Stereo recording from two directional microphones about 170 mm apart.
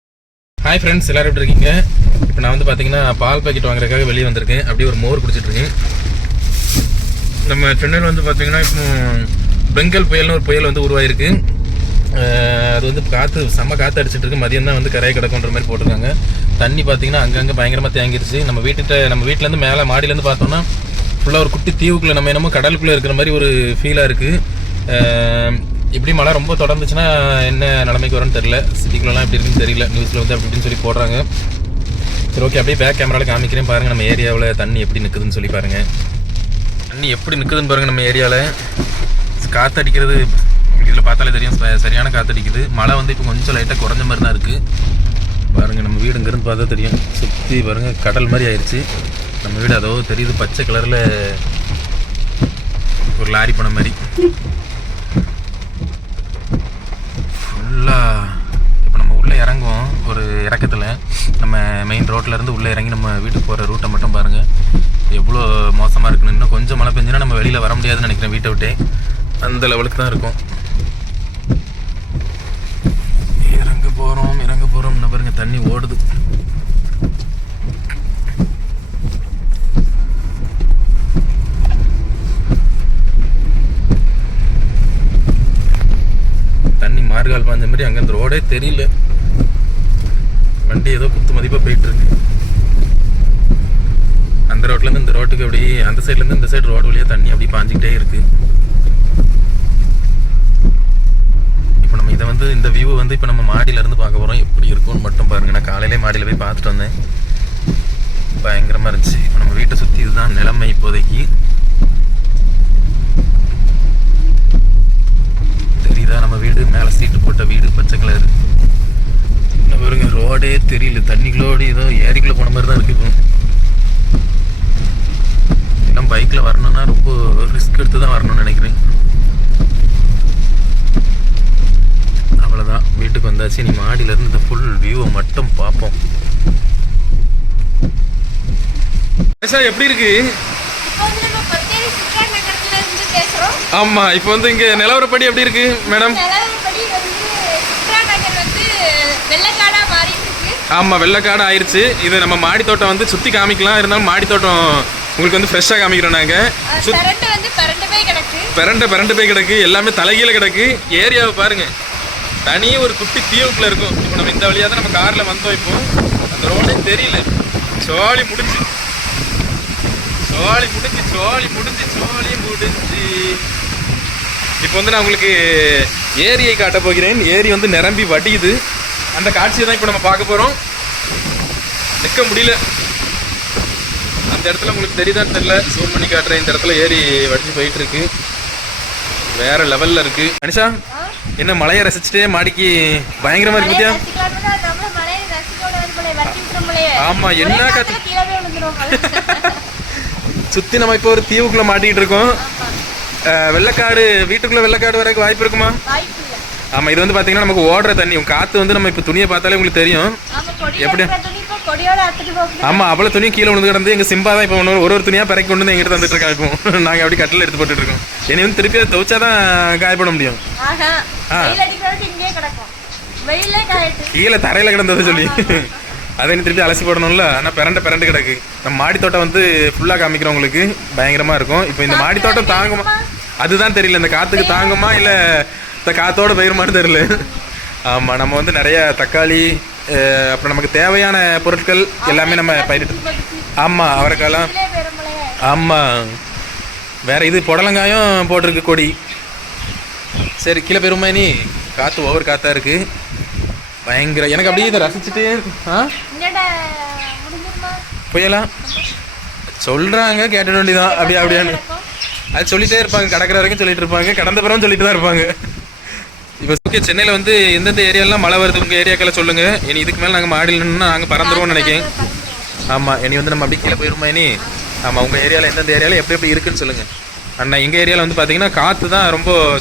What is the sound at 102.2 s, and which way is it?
Speech, 20° left (ahead or behind).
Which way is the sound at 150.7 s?
5° right (ahead or behind).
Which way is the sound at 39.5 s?
15° left (ahead or behind).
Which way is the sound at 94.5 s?
5° left (ahead or behind).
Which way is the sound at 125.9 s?
10° left (ahead or behind).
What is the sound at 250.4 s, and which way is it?
Speech, 20° left (ahead or behind).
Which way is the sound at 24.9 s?
35° right (ahead or behind).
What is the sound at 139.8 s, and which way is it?
Waterfall, 5° left (ahead or behind).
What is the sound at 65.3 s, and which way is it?
Speech, centre (ahead or behind).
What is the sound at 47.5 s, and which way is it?
Speech, 10° right (ahead or behind).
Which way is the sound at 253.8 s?
15° left (ahead or behind).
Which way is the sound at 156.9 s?
10° right (ahead or behind).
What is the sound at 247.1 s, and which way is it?
Speech, 10° left (ahead or behind).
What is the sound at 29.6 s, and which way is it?
Speech, 40° right (ahead or behind).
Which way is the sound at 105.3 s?
15° left (ahead or behind).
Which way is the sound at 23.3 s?
45° right (ahead or behind).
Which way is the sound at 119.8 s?
10° left (ahead or behind).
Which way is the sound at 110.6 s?
Centre (ahead or behind).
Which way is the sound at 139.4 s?
5° left (ahead or behind).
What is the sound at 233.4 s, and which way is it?
Speech, 10° left (ahead or behind).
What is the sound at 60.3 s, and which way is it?
Speech, centre (ahead or behind).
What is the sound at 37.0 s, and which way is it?
Speech, 30° left (ahead or behind).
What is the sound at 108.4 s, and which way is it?
Speech, 10° left (ahead or behind).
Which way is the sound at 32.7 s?
Centre (ahead or behind).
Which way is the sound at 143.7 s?
Centre (ahead or behind).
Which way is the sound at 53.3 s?
Centre (ahead or behind).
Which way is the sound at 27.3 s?
Centre (ahead or behind).